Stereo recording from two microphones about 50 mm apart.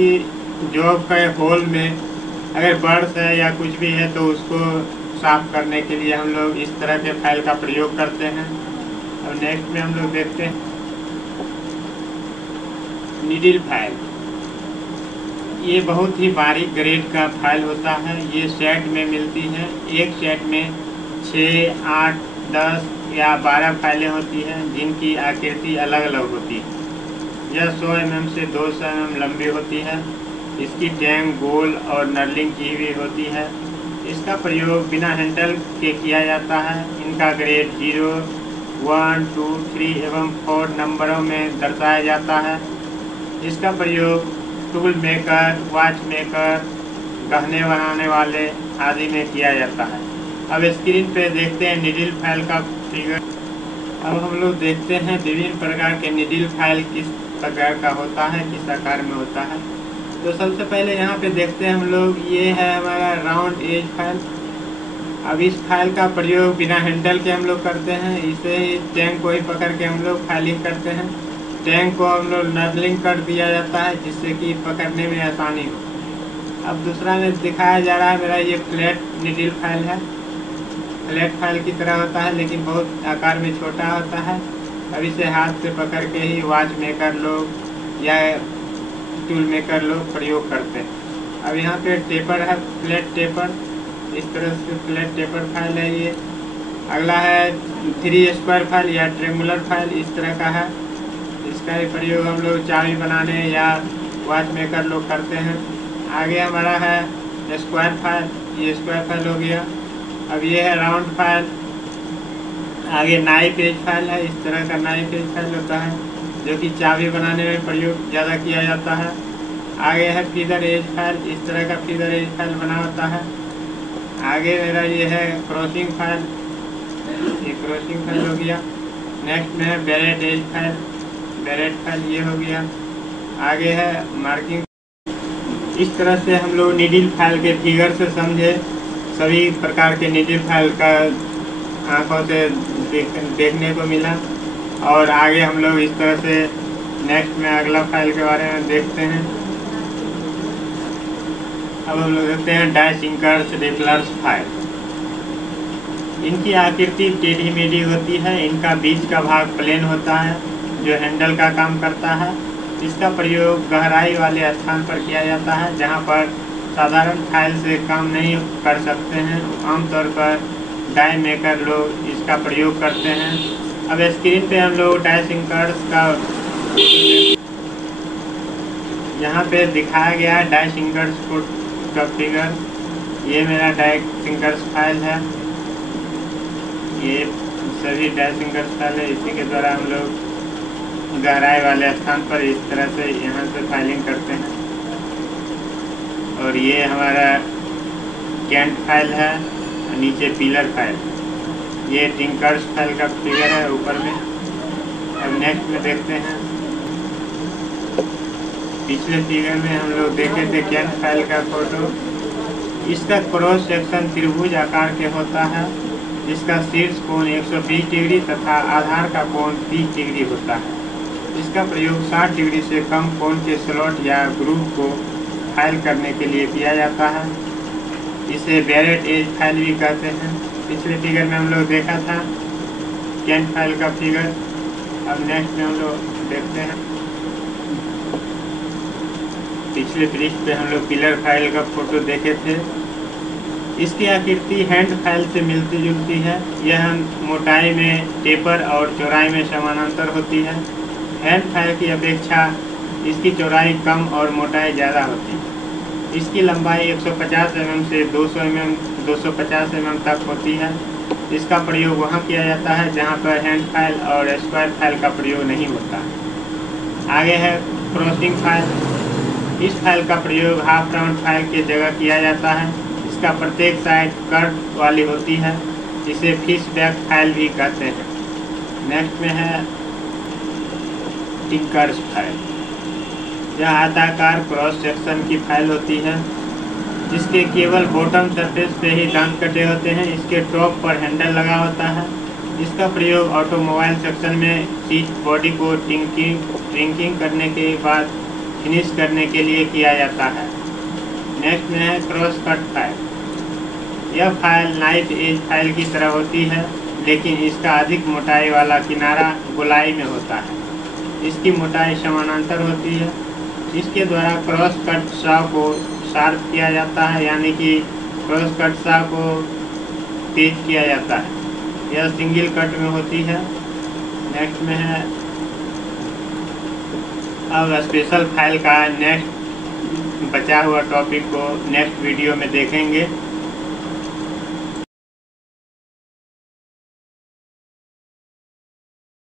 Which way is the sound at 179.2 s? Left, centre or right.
Centre.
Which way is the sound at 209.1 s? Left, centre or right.
Centre.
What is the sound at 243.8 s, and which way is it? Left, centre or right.
Speech, centre.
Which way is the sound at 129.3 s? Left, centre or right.
Centre.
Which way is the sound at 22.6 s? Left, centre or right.
Centre.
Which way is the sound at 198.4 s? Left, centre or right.
Centre.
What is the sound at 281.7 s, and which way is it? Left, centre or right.
Speech, centre.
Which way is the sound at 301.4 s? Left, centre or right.
Centre.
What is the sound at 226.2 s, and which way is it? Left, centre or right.
Speech, centre.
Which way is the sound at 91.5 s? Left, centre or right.
Centre.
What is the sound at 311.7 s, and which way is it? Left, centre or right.
Speech, centre.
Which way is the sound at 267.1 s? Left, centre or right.
Centre.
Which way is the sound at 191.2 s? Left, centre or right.
Centre.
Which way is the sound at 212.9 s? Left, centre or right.
Centre.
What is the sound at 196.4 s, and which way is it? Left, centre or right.
Speech, centre.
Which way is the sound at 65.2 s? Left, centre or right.
Centre.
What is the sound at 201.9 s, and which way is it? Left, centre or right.
Speech, centre.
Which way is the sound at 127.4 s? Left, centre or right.
Centre.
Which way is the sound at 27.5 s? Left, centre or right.
Centre.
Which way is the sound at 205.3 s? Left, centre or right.
Centre.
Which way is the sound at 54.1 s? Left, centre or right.
Centre.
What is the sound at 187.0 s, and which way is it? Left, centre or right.
Speech, centre.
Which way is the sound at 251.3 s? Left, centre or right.
Centre.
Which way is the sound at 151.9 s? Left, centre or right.
Centre.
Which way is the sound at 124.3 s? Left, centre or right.
Centre.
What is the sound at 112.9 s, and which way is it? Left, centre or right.
Speech, centre.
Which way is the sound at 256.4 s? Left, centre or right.
Centre.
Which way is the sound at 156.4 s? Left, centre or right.
Centre.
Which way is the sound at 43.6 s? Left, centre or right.
Centre.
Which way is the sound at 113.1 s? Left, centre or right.
Centre.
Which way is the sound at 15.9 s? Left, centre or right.
Centre.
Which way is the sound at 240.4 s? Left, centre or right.
Centre.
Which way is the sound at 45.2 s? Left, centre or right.
Centre.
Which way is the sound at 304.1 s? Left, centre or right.
Centre.